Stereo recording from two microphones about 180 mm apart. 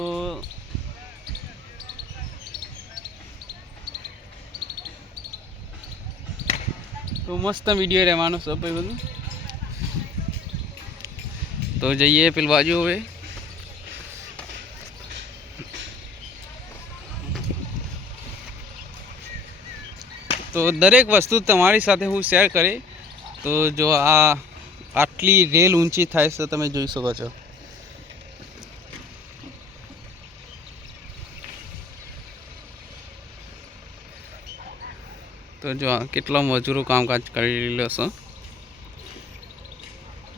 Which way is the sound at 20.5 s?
10° right (ahead or behind).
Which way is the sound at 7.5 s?
25° right (ahead or behind).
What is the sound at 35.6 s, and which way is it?
Speech, 15° right (ahead or behind).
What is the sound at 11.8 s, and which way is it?
Speech, 5° right (ahead or behind).